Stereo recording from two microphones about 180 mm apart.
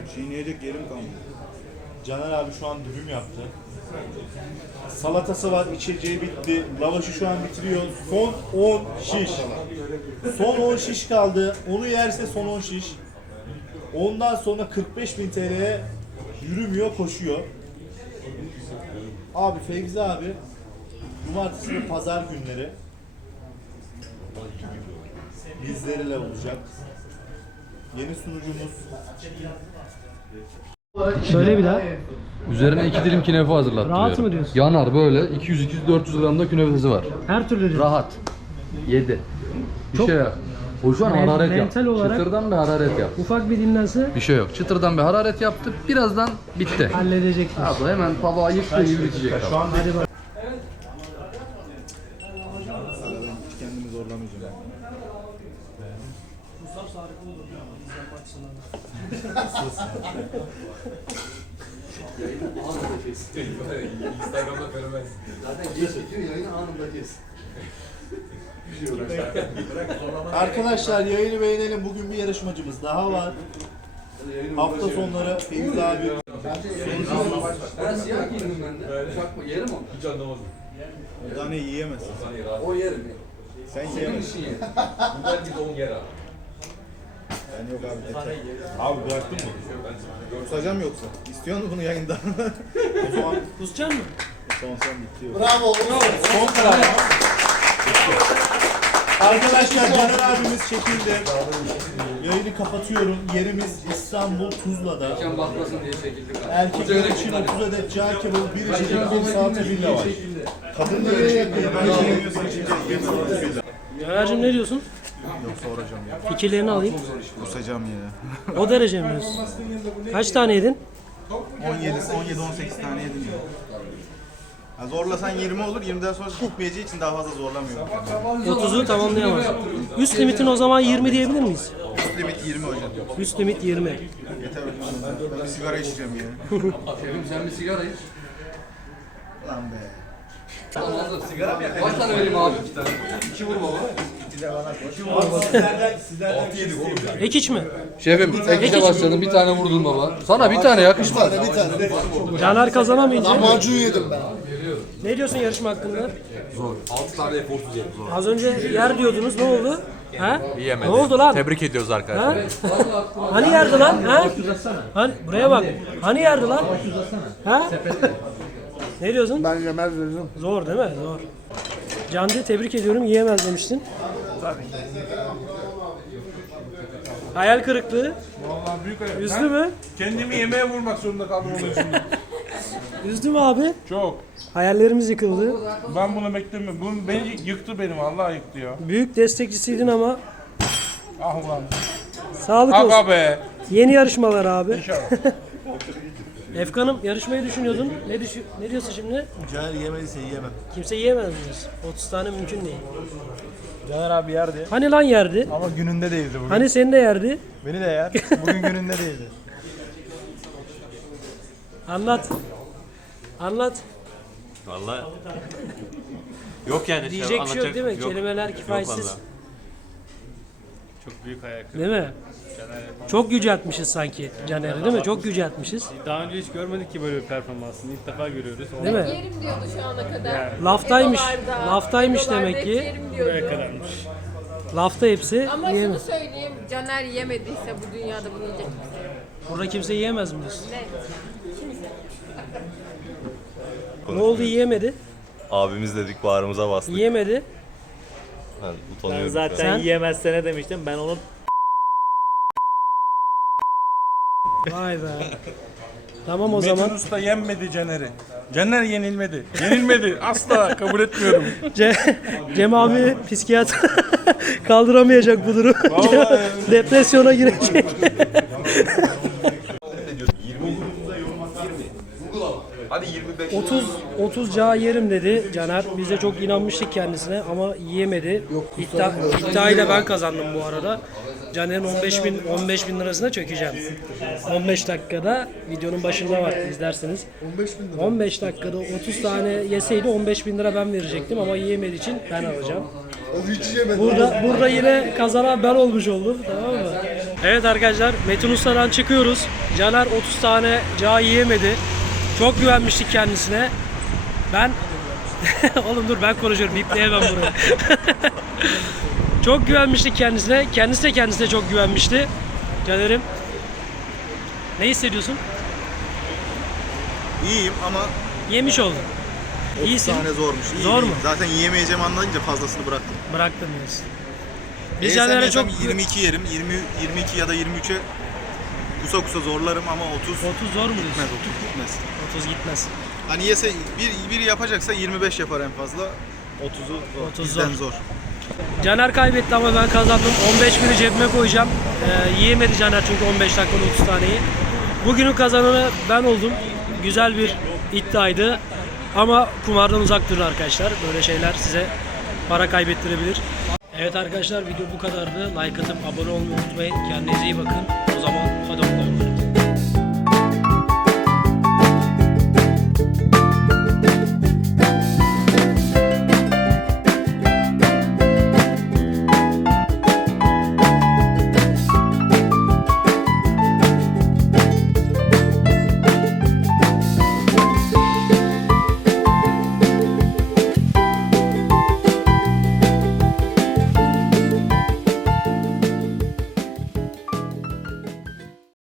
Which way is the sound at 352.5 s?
5° right (ahead or behind).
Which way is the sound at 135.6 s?
Centre (ahead or behind).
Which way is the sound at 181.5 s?
55° right (ahead or behind).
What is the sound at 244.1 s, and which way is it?
A woman's voice, centre (ahead or behind).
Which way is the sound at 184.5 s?
20° right (ahead or behind).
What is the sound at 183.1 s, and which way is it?
A man's voice, 55° right (ahead or behind).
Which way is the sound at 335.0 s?
5° right (ahead or behind).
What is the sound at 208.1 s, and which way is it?
Speech, 10° right (ahead or behind).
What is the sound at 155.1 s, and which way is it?
A man's voice, 5° right (ahead or behind).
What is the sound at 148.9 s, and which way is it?
A man's voice, 25° left (ahead or behind).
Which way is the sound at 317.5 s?
15° right (ahead or behind).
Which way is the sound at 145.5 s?
5° left (ahead or behind).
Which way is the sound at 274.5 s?
10° right (ahead or behind).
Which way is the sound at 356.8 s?
5° right (ahead or behind).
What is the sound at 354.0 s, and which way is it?
Speech, 5° right (ahead or behind).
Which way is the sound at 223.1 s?
10° right (ahead or behind).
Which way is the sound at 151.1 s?
40° left (ahead or behind).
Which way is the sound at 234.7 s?
5° right (ahead or behind).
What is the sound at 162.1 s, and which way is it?
Speech, 25° right (ahead or behind).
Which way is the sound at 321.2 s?
15° right (ahead or behind).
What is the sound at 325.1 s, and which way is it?
Speech, centre (ahead or behind).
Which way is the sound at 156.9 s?
20° left (ahead or behind).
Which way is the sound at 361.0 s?
Centre (ahead or behind).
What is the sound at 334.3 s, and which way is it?
Speech, 30° right (ahead or behind).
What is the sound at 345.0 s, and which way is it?
Speech, 5° right (ahead or behind).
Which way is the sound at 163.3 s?
15° right (ahead or behind).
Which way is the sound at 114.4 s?
5° left (ahead or behind).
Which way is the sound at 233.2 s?
50° right (ahead or behind).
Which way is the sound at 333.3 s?
55° right (ahead or behind).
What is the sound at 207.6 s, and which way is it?
A man's voice, 5° left (ahead or behind).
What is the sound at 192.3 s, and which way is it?
Speech, 10° right (ahead or behind).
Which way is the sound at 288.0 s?
5° right (ahead or behind).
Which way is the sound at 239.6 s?
5° left (ahead or behind).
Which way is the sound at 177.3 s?
5° right (ahead or behind).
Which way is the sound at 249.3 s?
5° right (ahead or behind).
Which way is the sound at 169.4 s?
10° left (ahead or behind).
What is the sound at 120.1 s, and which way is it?
A man's voice, centre (ahead or behind).